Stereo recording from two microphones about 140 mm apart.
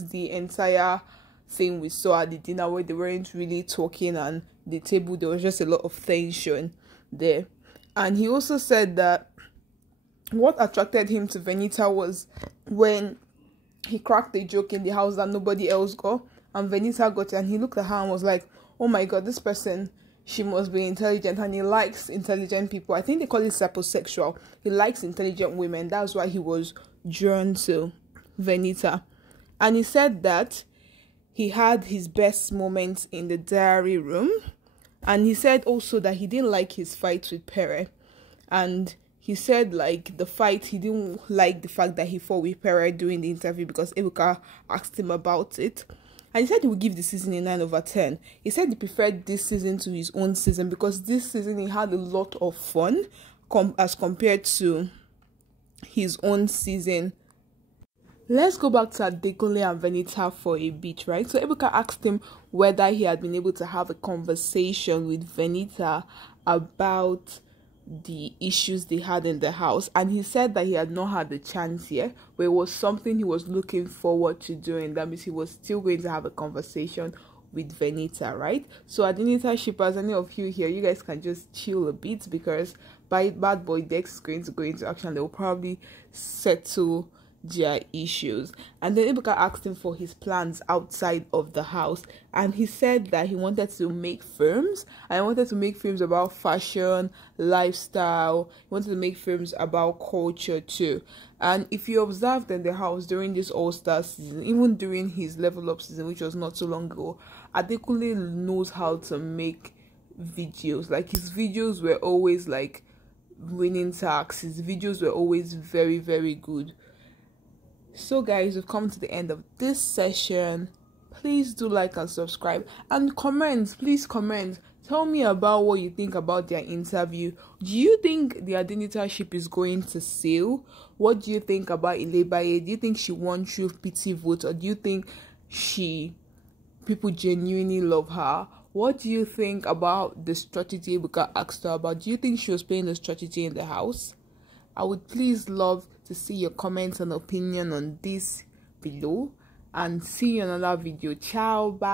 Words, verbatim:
the entire thing we saw at the dinner, where they weren't really talking, and the table, there was just a lot of tension there. And he also said that what attracted him to Venita was when he cracked a joke in the house that nobody else got, and Venita got it, and he looked at her and was like, oh my god, this person, she must be intelligent, and he likes intelligent people. I think they call it saposexual. He likes intelligent women. That's why he was drawn to Venita. And he said that he had his best moments in the diary room, and he said also that he didn't like his fight with Pere. And he said, like, the fight, he didn't like the fact that he fought with Pere during the interview because Ebuka asked him about it. And he said he would give the season a nine over ten. He said he preferred this season to his own season because this season he had a lot of fun com as compared to his own season. Let's go back to Adekunle and Venita for a bit, right? So Ebuka asked him whether he had been able to have a conversation with Venita about the issues they had in the house, and he said that he had not had the chance yet, but it was something he was looking forward to doing. That means he was still going to have a conversation with Venita, right? So Adenita shippers, any of you here, you guys can just chill a bit, because by Bad Boy Dex is going to go into action. They will probably settle their issues. And then Ebuka asked him for his plans outside of the house, and he said that he wanted to make films. I wanted to make films about fashion, lifestyle. He wanted to make films about culture too. And if you observed in the house during this All-Star season, even during his Level Up season, which was not so long ago, Adekunle knows how to make videos. Like, his videos were always like winning tax. His videos were always very, very good. So guys, we've come to the end of this session. Please do like and subscribe, and comment. Please comment. Tell me about what you think about their interview. Do you think the Adenita ship is going to sail? What do you think about Ilebaye? Do you think she won through pity vote, or do you think she people genuinely love her? What do you think about the strategy Ebuka asked her about? Do you think she was playing the strategy in the house? I would please love to see your comments and opinion on this below, and see you in another video. Ciao, bye.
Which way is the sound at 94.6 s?
25° right (ahead or behind).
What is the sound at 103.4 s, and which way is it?
Speech, 40° right (ahead or behind).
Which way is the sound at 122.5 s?
40° right (ahead or behind).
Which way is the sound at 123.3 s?
20° right (ahead or behind).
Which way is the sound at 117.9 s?
40° right (ahead or behind).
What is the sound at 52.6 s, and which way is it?
A woman's voice, 50° right (ahead or behind).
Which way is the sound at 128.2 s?
20° right (ahead or behind).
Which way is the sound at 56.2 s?
40° right (ahead or behind).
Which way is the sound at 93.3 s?
35° right (ahead or behind).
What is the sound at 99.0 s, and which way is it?
Speech, 45° right (ahead or behind).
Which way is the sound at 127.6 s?
5° right (ahead or behind).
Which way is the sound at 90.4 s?
20° right (ahead or behind).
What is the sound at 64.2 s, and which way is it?
A woman's voice, 40° right (ahead or behind).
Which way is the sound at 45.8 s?
45° right (ahead or behind).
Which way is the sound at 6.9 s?
30° right (ahead or behind).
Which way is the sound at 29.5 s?
35° right (ahead or behind).